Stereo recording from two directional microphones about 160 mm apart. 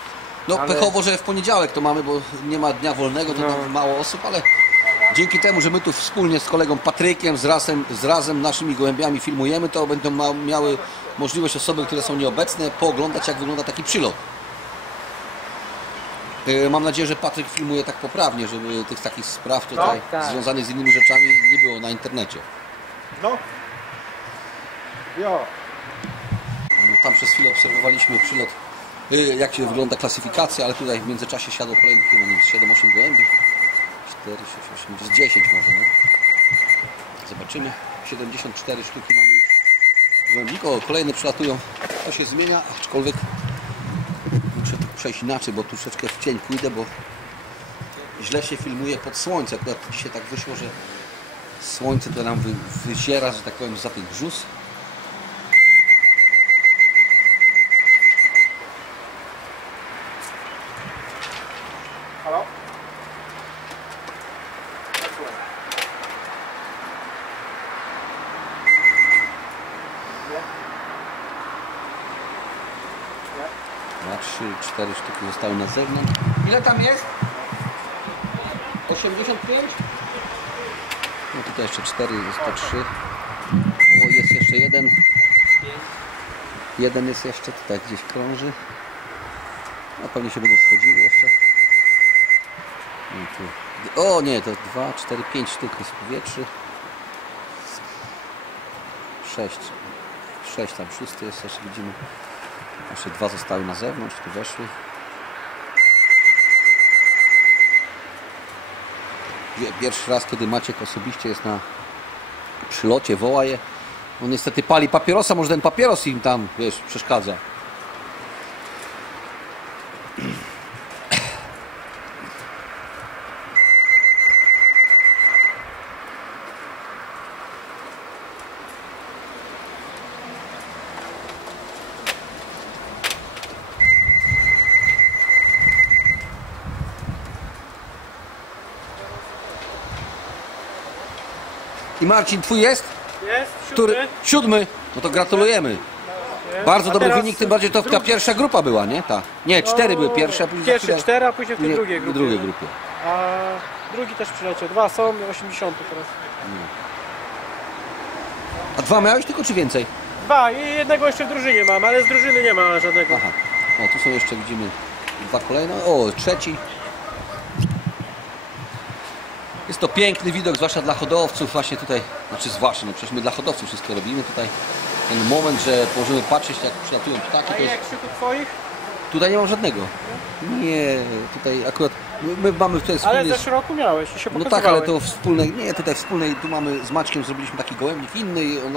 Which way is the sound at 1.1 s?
20° left (ahead or behind).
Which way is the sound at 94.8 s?
Centre (ahead or behind).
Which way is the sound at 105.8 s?
5° left (ahead or behind).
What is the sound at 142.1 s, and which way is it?
Speech, 20° left (ahead or behind).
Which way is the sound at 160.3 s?
Centre (ahead or behind).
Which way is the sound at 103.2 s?
5° left (ahead or behind).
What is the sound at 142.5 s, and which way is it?
Speech, 5° left (ahead or behind).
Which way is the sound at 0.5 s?
Centre (ahead or behind).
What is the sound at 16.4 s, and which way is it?
Speech, 5° left (ahead or behind).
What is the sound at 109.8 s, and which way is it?
Speech, 5° left (ahead or behind).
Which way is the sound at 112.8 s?
5° left (ahead or behind).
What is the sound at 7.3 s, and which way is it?
Speech, centre (ahead or behind).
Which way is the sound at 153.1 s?
Centre (ahead or behind).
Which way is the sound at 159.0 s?
20° left (ahead or behind).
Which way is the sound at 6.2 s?
35° left (ahead or behind).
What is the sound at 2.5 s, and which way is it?
Speech, centre (ahead or behind).